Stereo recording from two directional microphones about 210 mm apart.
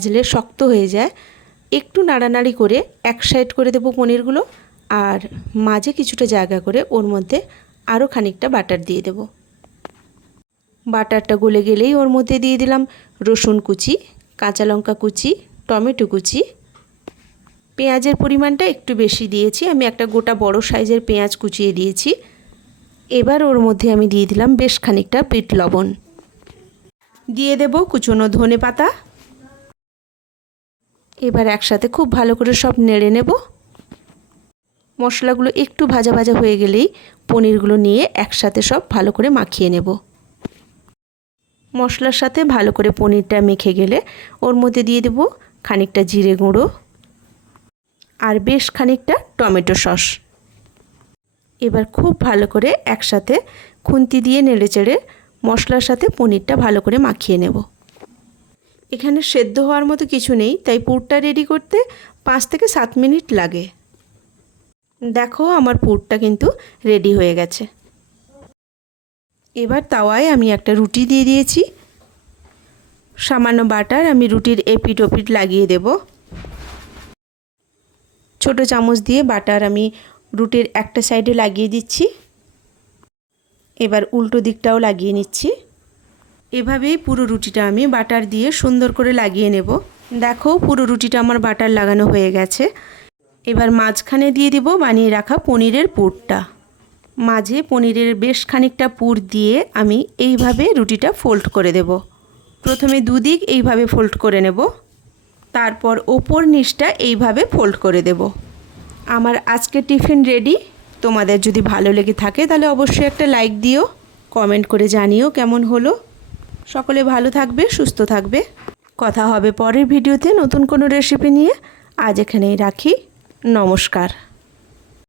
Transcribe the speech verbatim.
ভাজলে শক্ত হয়ে যায়। একটু নাড়ানাড়ি করে এক সাইড করে দেবো পনিরগুলো, আর মাঝে কিছুটা জায়গা করে ওর মধ্যে আরও খানিকটা বাটার দিয়ে দেব। বাটারটা গলে গেলেই ওর মধ্যে দিয়ে দিলাম রসুন কুচি, কাঁচা লঙ্কা কুচি, টমেটো কুচি। পেঁয়াজের পরিমাণটা একটু বেশি দিয়েছি, আমি একটা গোটা বড় সাইজের পেঁয়াজ কুচিয়ে দিয়েছি। এবার ওর মধ্যে আমি দিয়ে দিলাম বেশ খানিকটা বিট লবণ, দিয়ে দেব কুচনো ধনে পাতা। এবার একসাথে খুব ভালো করে সব নেড়ে নেব। মশলাগুলো একটু ভাজা ভাজা হয়ে গেলেই পনিরগুলো নিয়ে একসাথে সব ভালো করে মাখিয়ে নেব। মশলার সাথে ভালো করে পনিরটা মেখে গেলে ওর মধ্যে দিয়ে দেব খানিকটা জিরে গুঁড়ো আর বেশ খানিকটা টমেটো সস। এবার খুব ভালো করে একসাথে খুন্তি দিয়ে নেড়ে চেড়ে মশলার সাথে পনিরটা ভালো করে মাখিয়ে নেব। এখানে সেদ্ধ হওয়ার মতো কিছু নেই, তাই পুরটা রেডি করতে পাঁচ থেকে সাত মিনিট লাগে। দেখো আমার পুরটা কিন্তু রেডি হয়ে গেছে। এবার তাওয়ায় আমি একটা রুটি দিয়ে দিয়েছি, সামান্য বাটার আমি রুটির এপিট ওপিট লাগিয়ে দেব। ছোট চামচ দিয়ে বাটার আমি রুটির একটা সাইডে লাগিয়ে দিচ্ছি। এবার উল্টো দিকটাও লাগিয়ে নিচ্ছি। এভাবেই পুরো রুটিটা আমি বাটার দিয়ে সুন্দর করে লাগিয়ে নেব। দেখো পুরো রুটিটা আমার বাটার লাগানো হয়ে গেছে। এবার মাঝখানে দিয়ে দিব বানিয়ে রাখা পনিরের পুরটা। মাঝে পনিরের বেশ খানিকটা পুর দিয়ে আমি এইভাবে রুটিটা ফোল্ড করে দেব। প্রথমে দুদিক এইভাবে ফোল্ড করে নেব, তারপর ওপর নিচটা এইভাবে ফোল্ড করে দেব। আমার আজকের টিফিন রেডি। তোমাদের যদি ভালো লেগে থাকে তাহলে অবশ্যই একটা লাইক দিও, কমেন্ট করে জানিও কেমন হলো। সকলে ভালো থাকবে, সুস্থ থাকবে। কথা হবে পরের ভিডিওতে নতুন কোনো রেসিপি নিয়ে। আজ এখানেই রাখি। নমস্কার।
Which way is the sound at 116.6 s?
30° right (ahead or behind).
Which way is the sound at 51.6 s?
55° right (ahead or behind).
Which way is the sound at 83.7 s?
35° right (ahead or behind).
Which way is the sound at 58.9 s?
55° right (ahead or behind).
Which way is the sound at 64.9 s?
45° right (ahead or behind).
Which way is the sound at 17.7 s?
50° right (ahead or behind).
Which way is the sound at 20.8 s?
55° right (ahead or behind).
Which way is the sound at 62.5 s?
50° right (ahead or behind).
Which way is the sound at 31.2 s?
55° right (ahead or behind).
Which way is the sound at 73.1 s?
55° right (ahead or behind).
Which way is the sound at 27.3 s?
60° right (ahead or behind).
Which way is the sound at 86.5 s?
55° right (ahead or behind).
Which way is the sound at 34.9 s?
50° right (ahead or behind).